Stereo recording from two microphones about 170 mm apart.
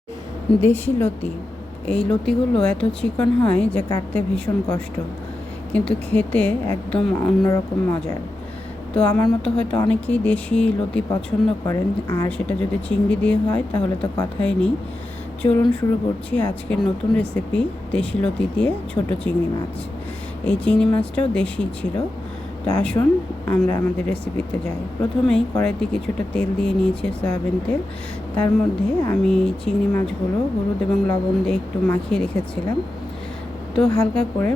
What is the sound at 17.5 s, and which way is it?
Speech, 5° left (ahead or behind).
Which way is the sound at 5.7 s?
10° left (ahead or behind).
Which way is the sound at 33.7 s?
5° left (ahead or behind).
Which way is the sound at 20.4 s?
5° left (ahead or behind).